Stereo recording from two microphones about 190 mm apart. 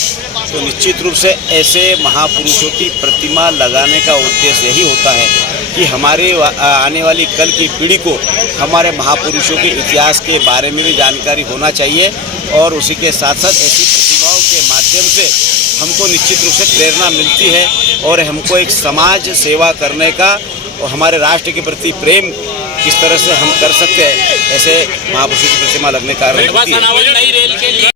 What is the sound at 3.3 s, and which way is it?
Speech, 15° right (ahead or behind).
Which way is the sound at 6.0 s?
20° right (ahead or behind).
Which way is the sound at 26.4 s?
60° right (ahead or behind).